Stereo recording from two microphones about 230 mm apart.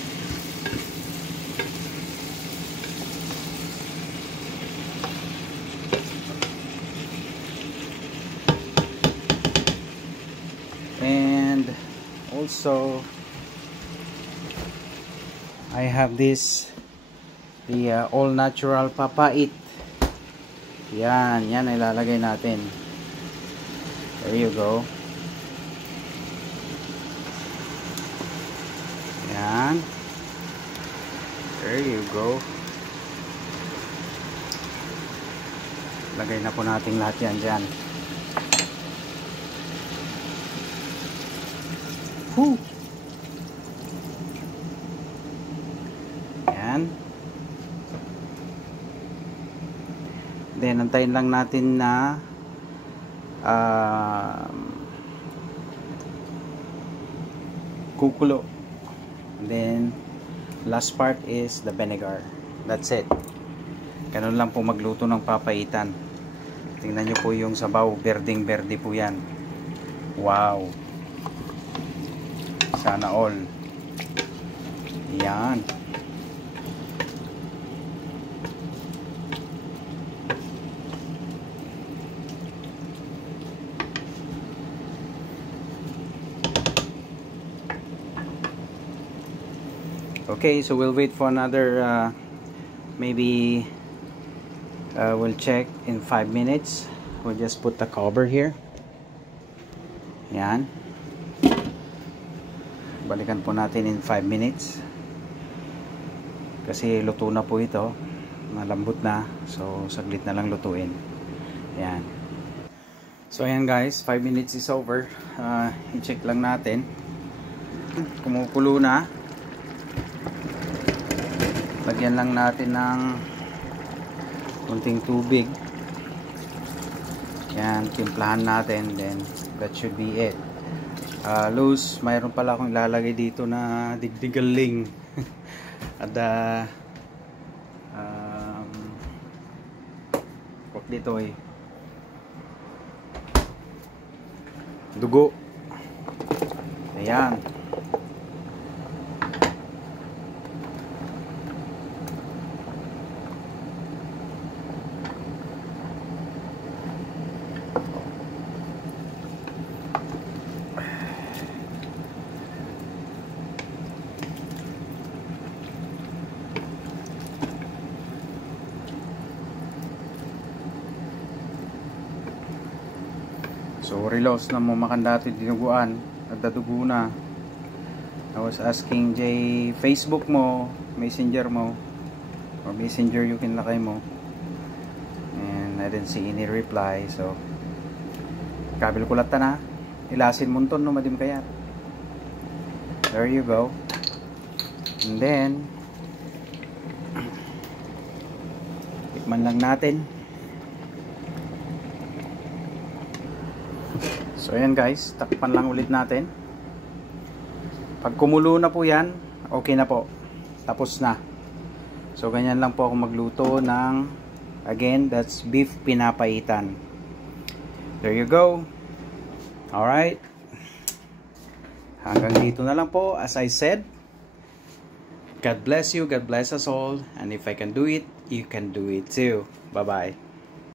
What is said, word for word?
And also I have this, the uh, all natural papait. Yan, yan ay ilalagay natin. There you go. Yan. There you go. Lagay na po natin lahat yan dyan. Whew. Yan. Then, antayin lang natin na uh, kukulo. And then, last part is the vinegar. That's it. Ganun lang po magluto ng papaitan. Tingnan nyo po yung sabaw. Berding-berde po yan. Wow. Sana all. Yan. Okay, so we'll wait for another uh, maybe uh, we'll check in five minutes. We'll just put the cover here. Yan. Balikan po natin in five minutes. Kasi luto na po ito. Malambot na. So saglit na lang lutuin. Yan. So ayan guys, five minutes is over. Uh, i-check lang natin. Kumukulo na. Lagyan lang natin ng kunting tubig. Yan, timplahan natin. Then, that should be it. Uh, Luz, mayroon pala akong ilalagay dito na digdigaling. At uh, um, wag dito eh. Dugo. Ayan. So, relos na mo makandato dinuguan at dadugo na. I was asking Jay, Facebook mo, Messenger mo, or Messenger you can lakay mo, and I didn't see any reply. So, kabil kulat na, ilasin mo ton no madim kayat. There you go. And then, tikman lang natin. So ayan guys, takpan lang ulit natin. Pag kumulo na po yan, okay na po. Tapos na. So ganyan lang po ako magluto ng, again, that's beef pinapaitan. There you go. Alright. Hanggang dito na lang po, as I said. God bless you, God bless us all. And if I can do it, you can do it too. Bye-bye.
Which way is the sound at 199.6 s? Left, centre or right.
Centre.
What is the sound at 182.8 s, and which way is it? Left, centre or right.
Speech, centre.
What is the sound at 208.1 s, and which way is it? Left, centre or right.
Speech, centre.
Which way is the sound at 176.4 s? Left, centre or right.
Centre.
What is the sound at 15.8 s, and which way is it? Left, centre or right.
Speech, left.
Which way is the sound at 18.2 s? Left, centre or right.
Left.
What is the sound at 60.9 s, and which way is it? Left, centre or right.
Speech, centre.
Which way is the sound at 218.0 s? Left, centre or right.
Centre.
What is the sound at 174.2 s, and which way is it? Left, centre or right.
Speech, centre.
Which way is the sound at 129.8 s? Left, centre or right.
Centre.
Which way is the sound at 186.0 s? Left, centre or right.
Centre.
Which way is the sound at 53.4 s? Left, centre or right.
Centre.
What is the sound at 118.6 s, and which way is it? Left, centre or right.
Speech, centre.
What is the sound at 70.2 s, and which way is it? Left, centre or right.
Speech, centre.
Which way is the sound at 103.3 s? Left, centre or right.
Centre.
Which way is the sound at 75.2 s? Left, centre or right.
Centre.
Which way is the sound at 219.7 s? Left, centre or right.
Centre.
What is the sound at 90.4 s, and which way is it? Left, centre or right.
Speech, centre.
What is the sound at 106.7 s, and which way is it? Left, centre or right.
Speech, centre.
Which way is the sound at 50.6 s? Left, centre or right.
Centre.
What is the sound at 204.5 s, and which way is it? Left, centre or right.
Speech, centre.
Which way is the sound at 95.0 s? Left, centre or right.
Centre.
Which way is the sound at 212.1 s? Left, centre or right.
Centre.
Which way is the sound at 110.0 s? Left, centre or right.
Centre.